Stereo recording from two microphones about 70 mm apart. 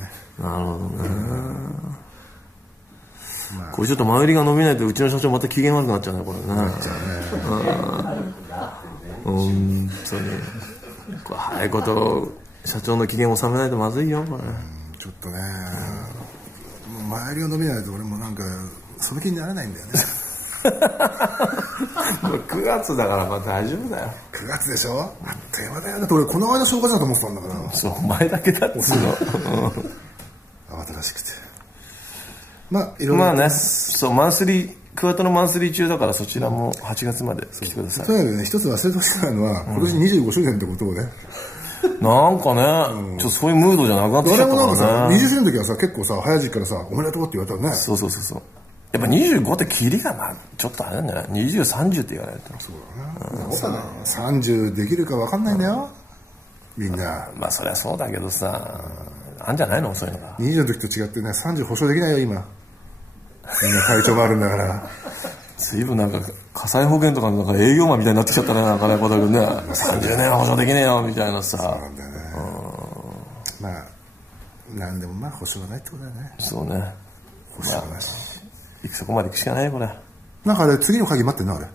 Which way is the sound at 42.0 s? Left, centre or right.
Left.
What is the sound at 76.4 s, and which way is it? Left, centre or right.
Speech, left.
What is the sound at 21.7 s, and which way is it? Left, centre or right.
Speech, left.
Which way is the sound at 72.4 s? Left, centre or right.
Left.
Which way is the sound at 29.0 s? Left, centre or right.
Left.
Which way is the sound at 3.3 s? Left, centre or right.
Left.